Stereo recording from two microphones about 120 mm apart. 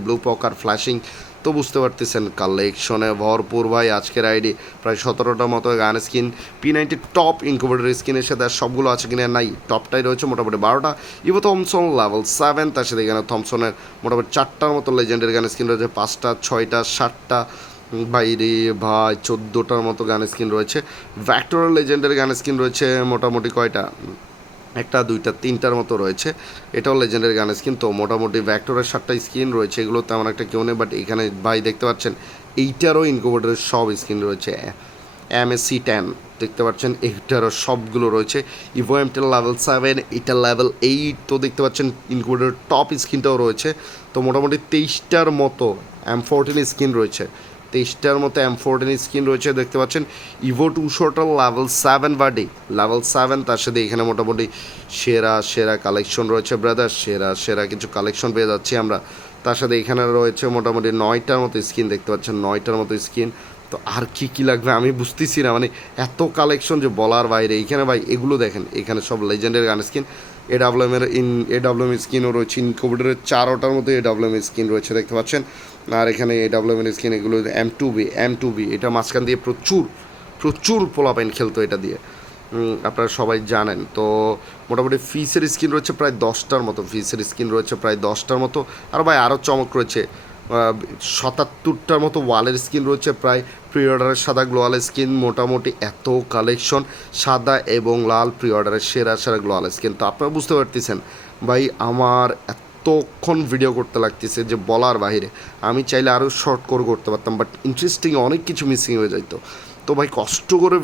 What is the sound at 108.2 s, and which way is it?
Speech, 20° right (ahead or behind).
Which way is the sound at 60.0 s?
25° right (ahead or behind).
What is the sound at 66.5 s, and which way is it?
Speech, 10° right (ahead or behind).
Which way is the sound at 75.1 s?
Centre (ahead or behind).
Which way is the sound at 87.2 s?
10° right (ahead or behind).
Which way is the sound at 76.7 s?
5° right (ahead or behind).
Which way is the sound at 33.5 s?
15° right (ahead or behind).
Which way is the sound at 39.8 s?
5° right (ahead or behind).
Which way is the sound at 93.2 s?
30° right (ahead or behind).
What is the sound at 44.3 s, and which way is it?
Speech, 10° right (ahead or behind).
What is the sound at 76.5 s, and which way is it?
Speech, 35° right (ahead or behind).